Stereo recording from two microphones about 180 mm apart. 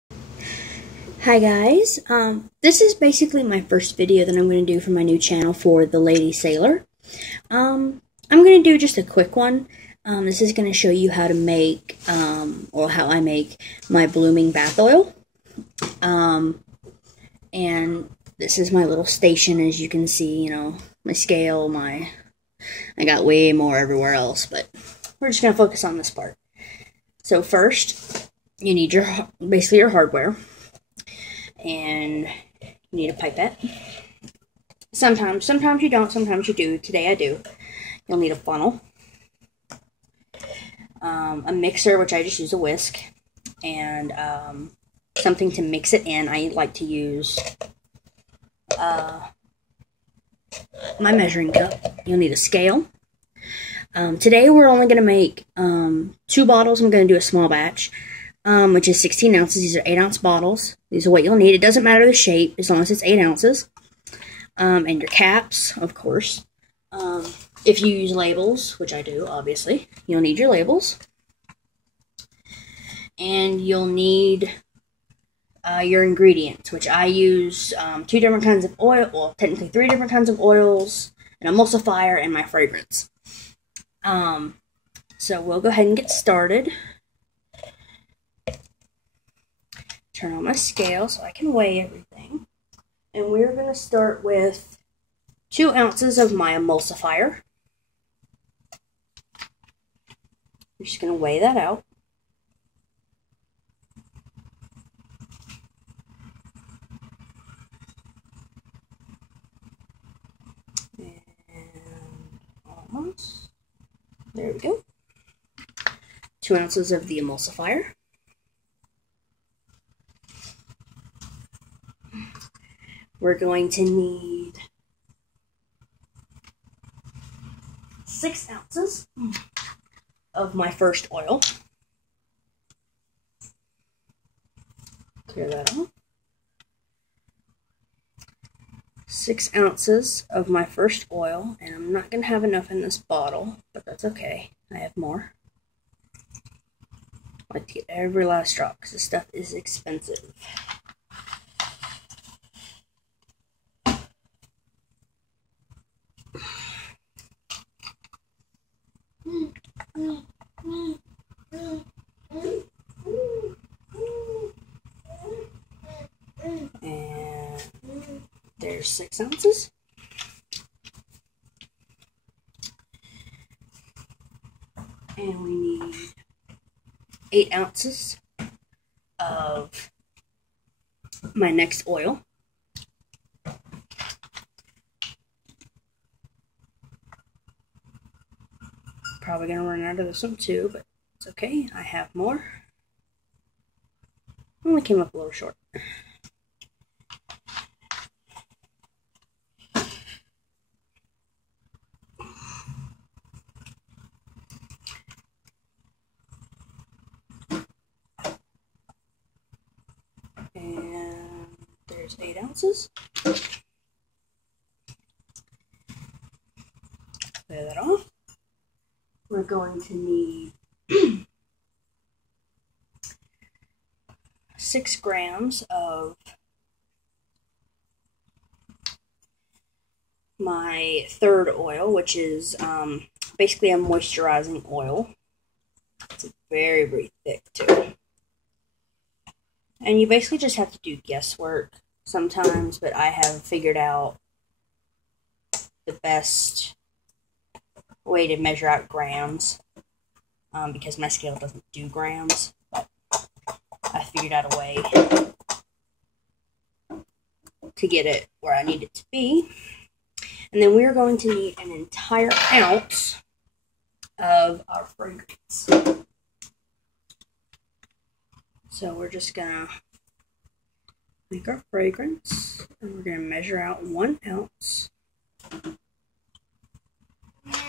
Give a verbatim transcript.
Hi guys, um, this is basically my first video that I'm going to do for my new channel for the Lady Sailor. Um, I'm going to do just a quick one. Um, this is going to show you how to make, um, or how I make my blooming bath oil. Um, and this is my little station, as you can see, you know, my scale, my, I got way more everywhere else, but we're just going to focus on this part. So first, you need your, basically your hardware. And you need a pipette. Sometimes, sometimes you don't, sometimes you do. Today I do. You'll need a funnel. Um, a mixer, which I just use a whisk. And um, something to mix it in. I like to use uh, my measuring cup. You'll need a scale. Um, today we're only going to make um, two bottles. I'm going to do a small batch. Um, which is sixteen ounces. These are eight ounce bottles. These are what you'll need. It doesn't matter the shape, as long as it's eight ounces. Um, and your caps, of course. Um, if you use labels, which I do, obviously, you'll need your labels. And you'll need uh, your ingredients, which I use um, two different kinds of oil, well, technically three different kinds of oils, an emulsifier, and my fragrance. Um, so we'll go ahead and get started. Turn on my scale so I can weigh everything. And we're going to start with two ounces of my emulsifier. We're just going to weigh that out. And almost. There we go. Two ounces of the emulsifier. We're going to need six ounces of my first oil. Clear that off. Six ounces of my first oil, and I'm not going to have enough in this bottle, but that's okay. I have more. I like to get every last drop because this stuff is expensive. And there's six ounces. And we need eight ounces of my next oil. Probably gonna run out of this one too, but it's okay. I have more. Only came up a little short. And there's eight ounces. Clear that off. We're going to need six grams of my third oil, which is um, basically a moisturizing oil. It's very, very thick too. And you basically just have to do guesswork sometimes, but I have figured out the best way to measure out grams, um, because my scale doesn't do grams, but I figured out a way to get it where I need it to be. And then we're going to need an entire ounce of our fragrance. So we're just gonna make our fragrance, and we're gonna measure out one ounce.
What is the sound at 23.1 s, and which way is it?
Speech, 50° right (ahead or behind).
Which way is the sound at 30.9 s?
40° right (ahead or behind).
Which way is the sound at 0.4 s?
50° right (ahead or behind).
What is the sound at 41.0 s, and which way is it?
Speech, 40° right (ahead or behind).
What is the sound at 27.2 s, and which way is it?
Speech, 40° right (ahead or behind).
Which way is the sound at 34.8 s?
35° right (ahead or behind).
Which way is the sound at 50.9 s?
45° right (ahead or behind).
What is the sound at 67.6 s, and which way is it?
Speech, 30° right (ahead or behind).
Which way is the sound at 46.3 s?
40° right (ahead or behind).